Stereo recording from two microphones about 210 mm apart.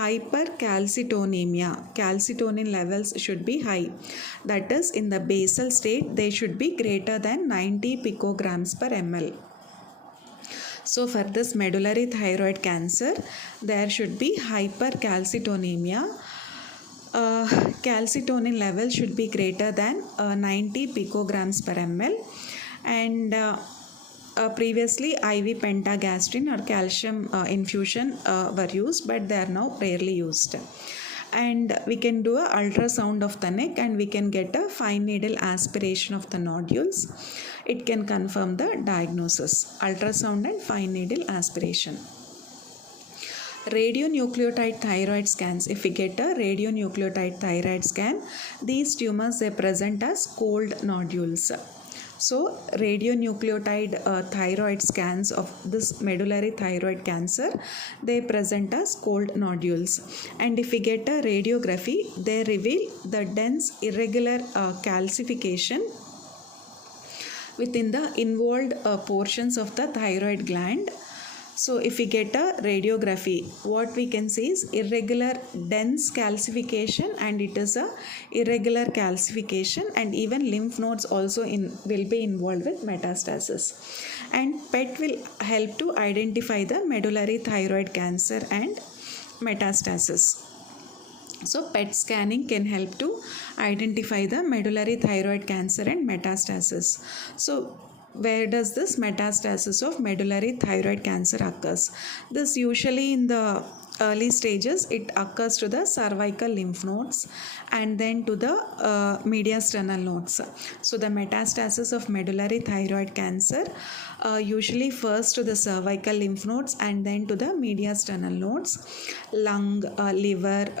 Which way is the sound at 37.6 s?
50° left (ahead or behind).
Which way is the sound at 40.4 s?
50° left (ahead or behind).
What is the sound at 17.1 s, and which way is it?
Speech, 50° left (ahead or behind).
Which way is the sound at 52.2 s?
50° left (ahead or behind).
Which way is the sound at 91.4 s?
45° left (ahead or behind).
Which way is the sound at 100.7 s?
50° left (ahead or behind).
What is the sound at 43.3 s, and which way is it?
Speech, 50° left (ahead or behind).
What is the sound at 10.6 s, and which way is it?
Speech, 50° left (ahead or behind).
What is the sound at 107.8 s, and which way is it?
Speech, 50° left (ahead or behind).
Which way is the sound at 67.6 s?
50° left (ahead or behind).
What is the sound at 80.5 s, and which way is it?
Speech, 50° left (ahead or behind).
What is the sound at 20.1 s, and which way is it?
A woman's voice, 50° left (ahead or behind).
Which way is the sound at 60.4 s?
50° left (ahead or behind).